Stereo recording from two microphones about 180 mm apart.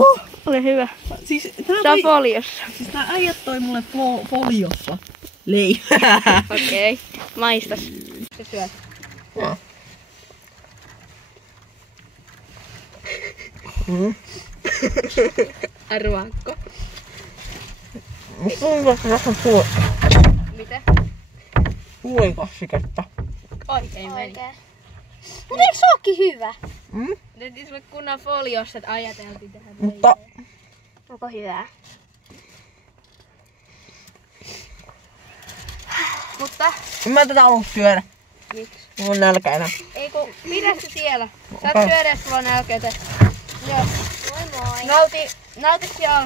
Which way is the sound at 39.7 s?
60° left (ahead or behind).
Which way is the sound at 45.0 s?
55° left (ahead or behind).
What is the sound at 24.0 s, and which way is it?
Speech, 25° left (ahead or behind).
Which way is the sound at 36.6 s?
60° left (ahead or behind).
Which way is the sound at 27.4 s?
70° left (ahead or behind).